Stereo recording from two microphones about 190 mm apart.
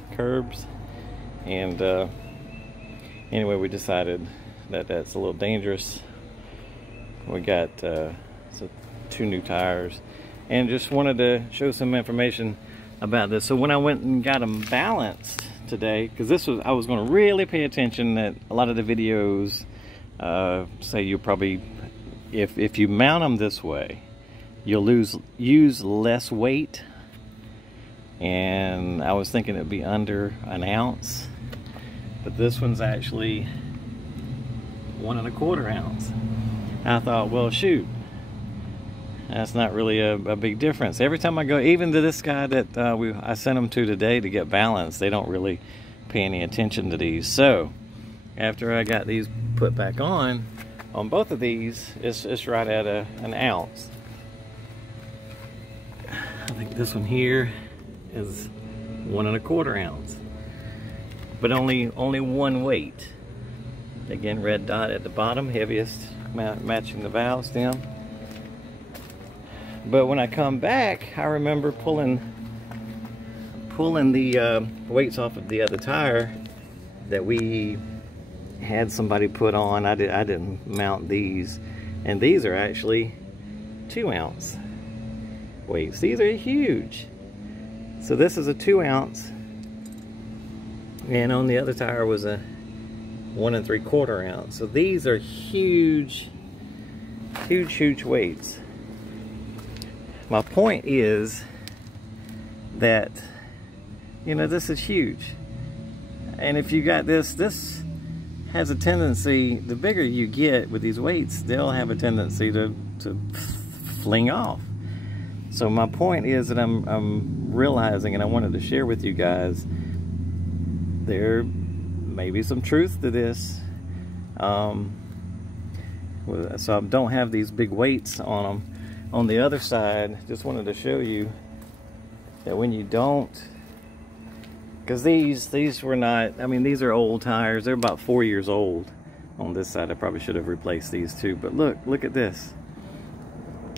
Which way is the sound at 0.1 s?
5° right (ahead or behind).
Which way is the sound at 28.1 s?
5° right (ahead or behind).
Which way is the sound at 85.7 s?
10° left (ahead or behind).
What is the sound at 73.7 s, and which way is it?
Speech, 5° right (ahead or behind).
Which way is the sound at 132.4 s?
20° left (ahead or behind).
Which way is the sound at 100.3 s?
5° left (ahead or behind).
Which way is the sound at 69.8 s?
5° right (ahead or behind).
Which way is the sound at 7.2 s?
5° right (ahead or behind).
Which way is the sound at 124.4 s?
15° left (ahead or behind).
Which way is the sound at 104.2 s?
15° left (ahead or behind).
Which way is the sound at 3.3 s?
5° right (ahead or behind).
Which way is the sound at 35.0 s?
Centre (ahead or behind).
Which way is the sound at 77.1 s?
10° left (ahead or behind).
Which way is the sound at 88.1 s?
15° left (ahead or behind).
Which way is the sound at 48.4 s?
5° right (ahead or behind).